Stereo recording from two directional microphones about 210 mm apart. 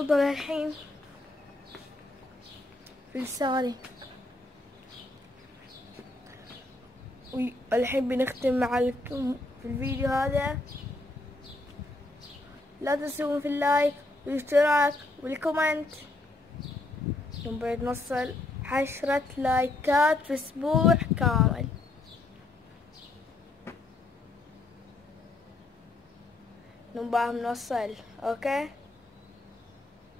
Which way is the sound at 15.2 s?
10° right (ahead or behind).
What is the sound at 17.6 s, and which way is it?
A woman's voice, 5° right (ahead or behind).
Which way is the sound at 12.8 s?
15° right (ahead or behind).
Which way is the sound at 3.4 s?
20° right (ahead or behind).